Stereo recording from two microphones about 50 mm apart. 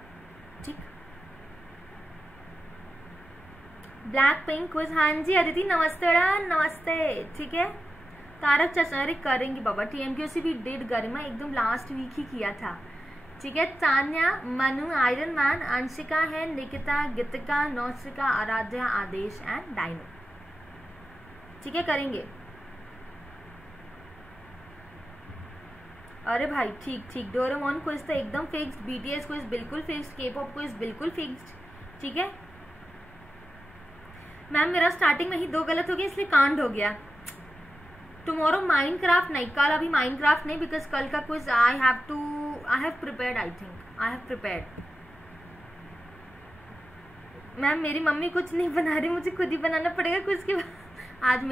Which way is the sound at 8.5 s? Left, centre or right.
Centre.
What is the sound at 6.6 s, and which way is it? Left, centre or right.
A woman's voice, left.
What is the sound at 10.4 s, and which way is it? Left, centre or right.
A woman's voice, left.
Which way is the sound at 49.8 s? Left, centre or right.
Left.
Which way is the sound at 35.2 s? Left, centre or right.
Centre.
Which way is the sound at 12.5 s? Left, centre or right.
Centre.